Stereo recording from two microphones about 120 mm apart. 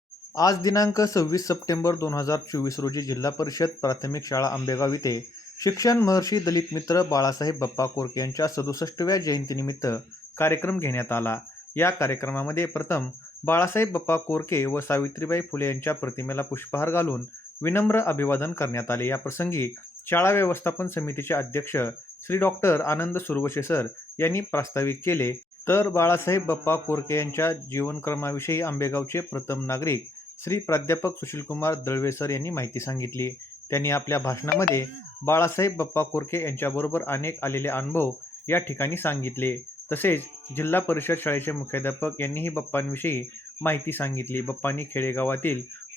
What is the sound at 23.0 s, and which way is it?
Speech, 20° left (ahead or behind).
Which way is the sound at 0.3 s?
30° left (ahead or behind).